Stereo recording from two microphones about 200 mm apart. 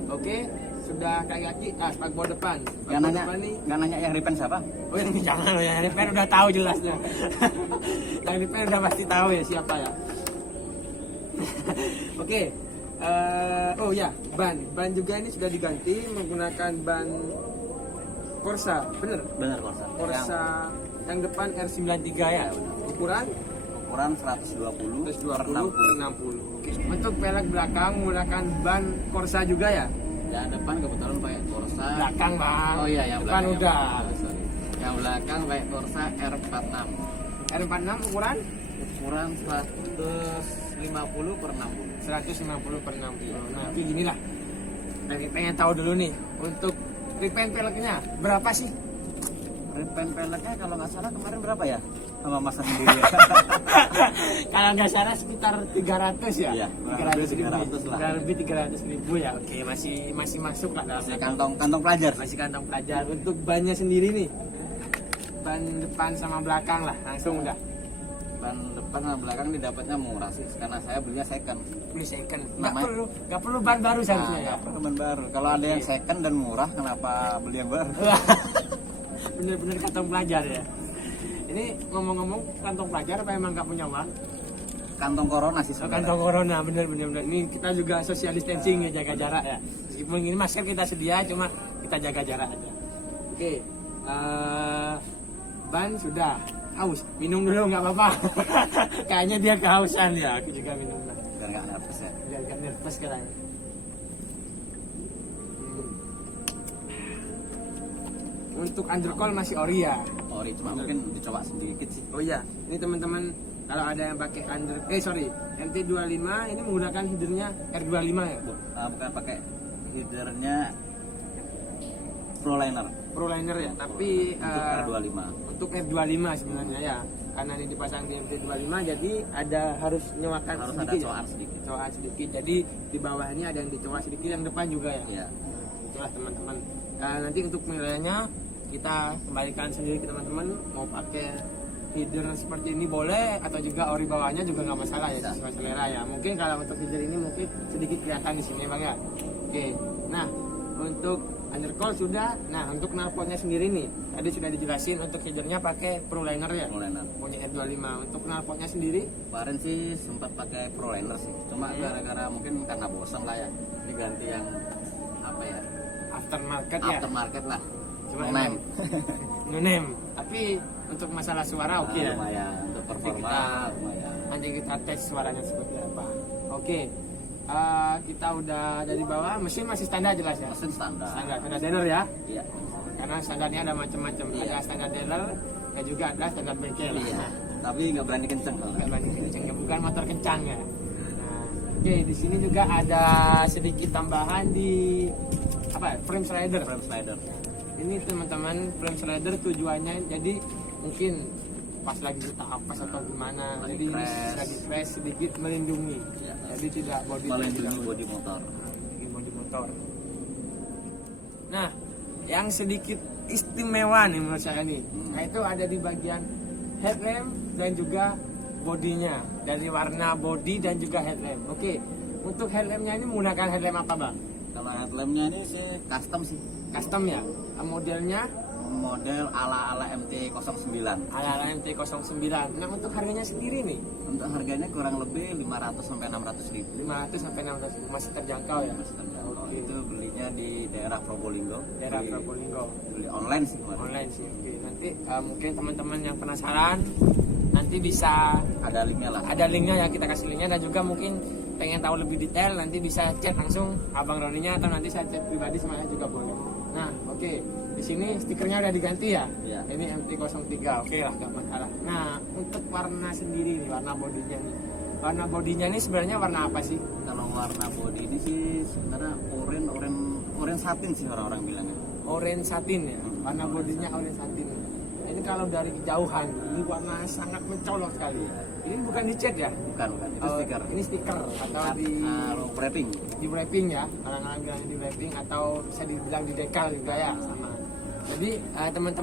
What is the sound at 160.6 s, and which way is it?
Speech, 15° right (ahead or behind).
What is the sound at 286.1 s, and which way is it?
A man's voice, 20° left (ahead or behind).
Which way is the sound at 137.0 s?
15° left (ahead or behind).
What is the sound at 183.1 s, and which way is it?
Speech, 15° left (ahead or behind).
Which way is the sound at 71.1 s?
15° right (ahead or behind).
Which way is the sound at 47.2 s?
15° left (ahead or behind).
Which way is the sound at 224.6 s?
20° right (ahead or behind).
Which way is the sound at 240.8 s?
15° right (ahead or behind).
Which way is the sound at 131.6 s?
15° left (ahead or behind).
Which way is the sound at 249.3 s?
15° left (ahead or behind).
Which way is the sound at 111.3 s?
20° right (ahead or behind).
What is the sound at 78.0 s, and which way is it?
A man's voice, 15° left (ahead or behind).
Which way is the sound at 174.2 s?
15° left (ahead or behind).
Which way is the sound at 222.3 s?
15° left (ahead or behind).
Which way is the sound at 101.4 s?
15° right (ahead or behind).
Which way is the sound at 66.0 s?
15° left (ahead or behind).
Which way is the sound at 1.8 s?
15° left (ahead or behind).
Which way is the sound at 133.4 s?
10° left (ahead or behind).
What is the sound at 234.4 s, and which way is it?
Speech, 15° right (ahead or behind).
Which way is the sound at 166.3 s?
15° left (ahead or behind).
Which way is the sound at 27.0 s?
15° left (ahead or behind).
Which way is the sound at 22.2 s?
15° left (ahead or behind).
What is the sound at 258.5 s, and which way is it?
Speech, 15° left (ahead or behind).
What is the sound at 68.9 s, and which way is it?
Speech, 20° right (ahead or behind).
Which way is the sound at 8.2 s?
15° left (ahead or behind).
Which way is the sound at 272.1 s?
15° left (ahead or behind).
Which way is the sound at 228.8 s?
15° right (ahead or behind).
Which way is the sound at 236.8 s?
15° left (ahead or behind).